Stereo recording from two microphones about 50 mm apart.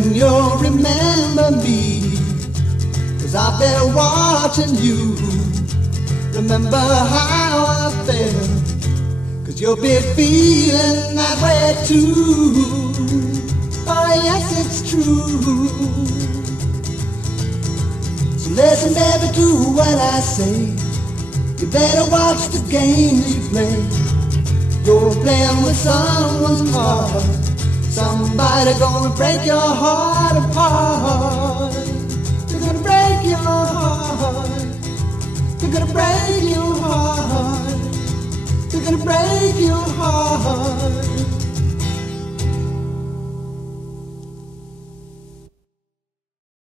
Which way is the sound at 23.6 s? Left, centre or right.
Left.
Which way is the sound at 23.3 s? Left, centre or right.
Left.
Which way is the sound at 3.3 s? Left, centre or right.
Left.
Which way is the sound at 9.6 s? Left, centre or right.
Left.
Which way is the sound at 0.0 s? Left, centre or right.
Left.